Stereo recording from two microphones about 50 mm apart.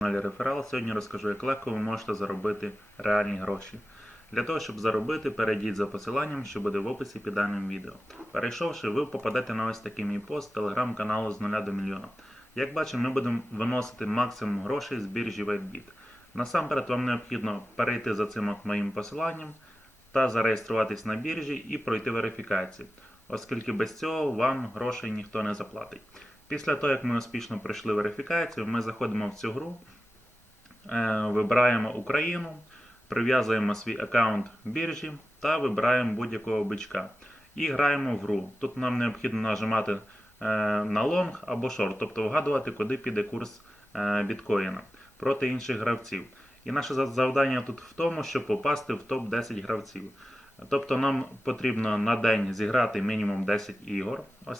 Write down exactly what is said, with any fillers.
Реферал. Сьогодні розкажу, як легко ви можете заробити реальні гроші. Для того, щоб заробити, перейдіть за посиланням, що буде в описі під даним відео. Перейшовши, ви попадете на ось такий мій пост телеграм-каналу з нуля до мільйона. Як бачимо, ми будемо виносити максимум грошей з біржі WhiteBit. Насамперед вам необхідно перейти за цим от моїм посиланням та зареєструватись на біржі і пройти верифікацію, оскільки без цього вам грошей ніхто не заплатить. Після того, як ми успішно пройшли верифікацію, ми заходимо в цю гру, вибираємо Україну, прив'язуємо свій аккаунт біржі та вибираємо будь-якого бичка. І граємо в гру. Тут нам необхідно нажимати на лонг або шорт, тобто вгадувати, куди піде курс біткоїна проти інших гравців. І наше завдання тут в тому, щоб попасти в топ десять гравців. Тобто нам потрібно на день зіграти мінімум десять ігор. Ось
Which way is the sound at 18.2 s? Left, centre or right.
Centre.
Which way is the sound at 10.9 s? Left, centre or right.
Left.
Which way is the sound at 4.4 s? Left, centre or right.
Centre.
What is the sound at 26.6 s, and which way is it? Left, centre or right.
Speech, centre.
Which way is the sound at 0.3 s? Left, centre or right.
Centre.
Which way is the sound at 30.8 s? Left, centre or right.
Centre.